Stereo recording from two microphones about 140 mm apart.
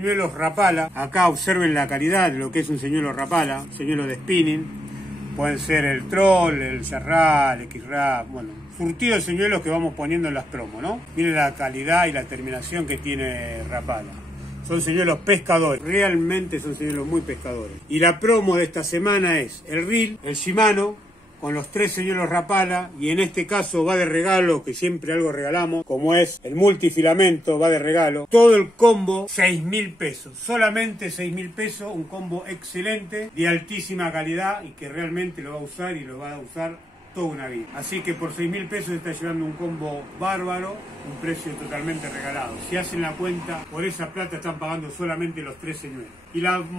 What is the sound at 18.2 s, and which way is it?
A man's voice, 20° left (ahead or behind).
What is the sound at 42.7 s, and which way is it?
Speech, 5° left (ahead or behind).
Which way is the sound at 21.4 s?
15° left (ahead or behind).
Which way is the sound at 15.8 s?
5° left (ahead or behind).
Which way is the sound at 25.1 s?
15° left (ahead or behind).